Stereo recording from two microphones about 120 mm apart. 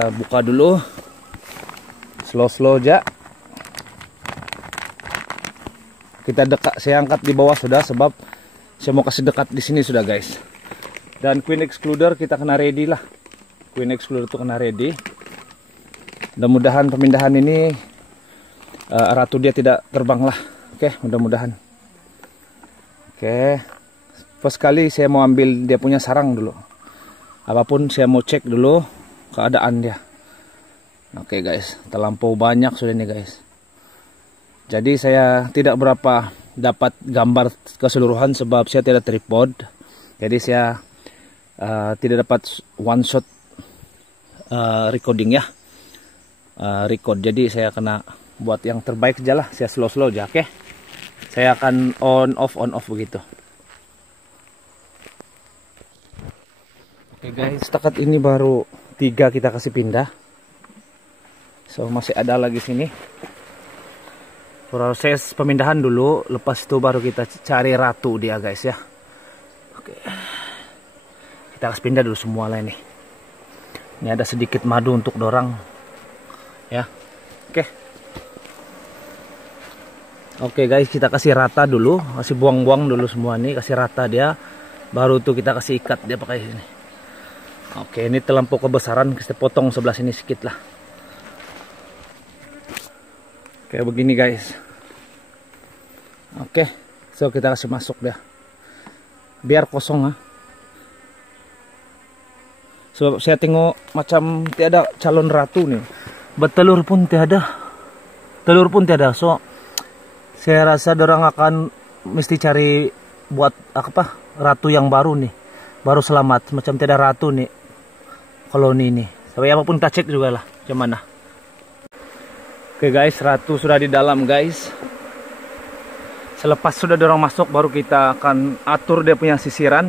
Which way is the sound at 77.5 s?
15° left (ahead or behind).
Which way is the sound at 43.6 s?
40° left (ahead or behind).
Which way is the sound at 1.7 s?
20° left (ahead or behind).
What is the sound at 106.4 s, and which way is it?
Speech, 15° left (ahead or behind).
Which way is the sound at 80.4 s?
10° left (ahead or behind).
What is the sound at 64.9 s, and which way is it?
Speech, 15° left (ahead or behind).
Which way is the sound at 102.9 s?
55° left (ahead or behind).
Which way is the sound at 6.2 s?
30° left (ahead or behind).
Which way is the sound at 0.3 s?
50° left (ahead or behind).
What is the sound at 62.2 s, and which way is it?
Speech, 20° left (ahead or behind).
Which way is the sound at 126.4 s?
Centre (ahead or behind).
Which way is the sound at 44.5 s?
60° left (ahead or behind).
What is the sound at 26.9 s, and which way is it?
Speech, 45° left (ahead or behind).